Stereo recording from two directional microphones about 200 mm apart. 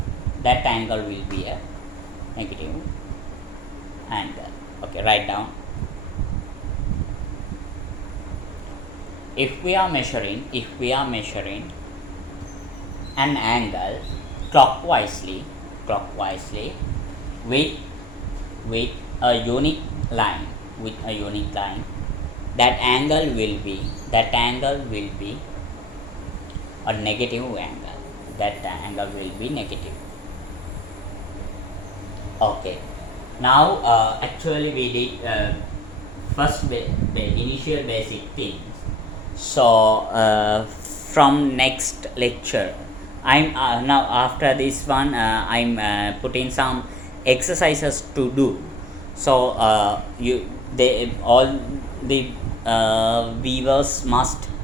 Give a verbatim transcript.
that angle will be a negative angle. Okay, write down. If we are measuring, if we are measuring an angle clockwisely, clockwisely with with a unique line, with a unique line, that angle will be that angle will be a negative angle. That angle will be negative. Okay. Now, uh, actually, we did uh, first ba- the initial basic things. So, uh, from next lecture, I'm uh, now after this one, uh, I'm uh, putting some exercises to do. So, uh, you they all the uh, viewers must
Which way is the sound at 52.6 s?
5° left (ahead or behind).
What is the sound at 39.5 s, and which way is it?
Mantra, 20° left (ahead or behind).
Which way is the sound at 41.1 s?
Centre (ahead or behind).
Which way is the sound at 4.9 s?
25° left (ahead or behind).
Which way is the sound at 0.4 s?
25° left (ahead or behind).